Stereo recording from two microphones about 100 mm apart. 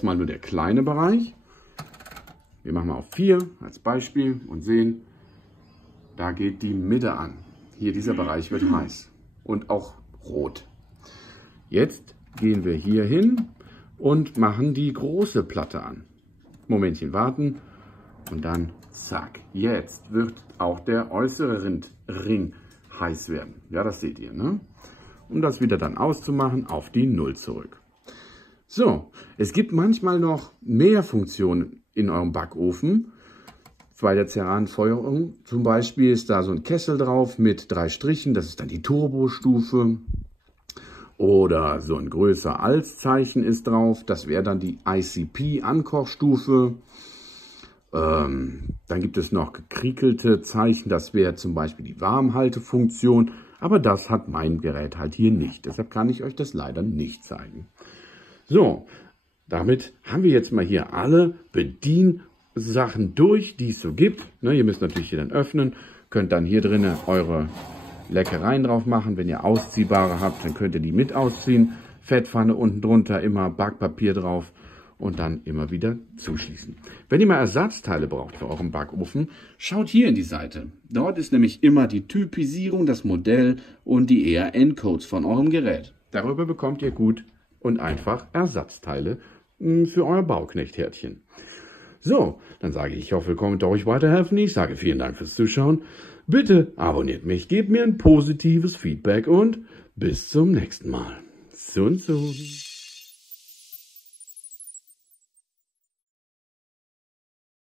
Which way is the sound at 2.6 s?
20° right (ahead or behind).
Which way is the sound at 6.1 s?
20° right (ahead or behind).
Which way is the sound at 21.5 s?
20° right (ahead or behind).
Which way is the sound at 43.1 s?
25° right (ahead or behind).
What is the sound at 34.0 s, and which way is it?
Speech, 25° right (ahead or behind).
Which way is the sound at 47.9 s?
30° right (ahead or behind).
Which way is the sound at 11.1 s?
35° right (ahead or behind).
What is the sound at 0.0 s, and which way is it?
Speech, 10° right (ahead or behind).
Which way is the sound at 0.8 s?
30° right (ahead or behind).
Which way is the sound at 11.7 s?
20° right (ahead or behind).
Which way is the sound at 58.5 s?
20° right (ahead or behind).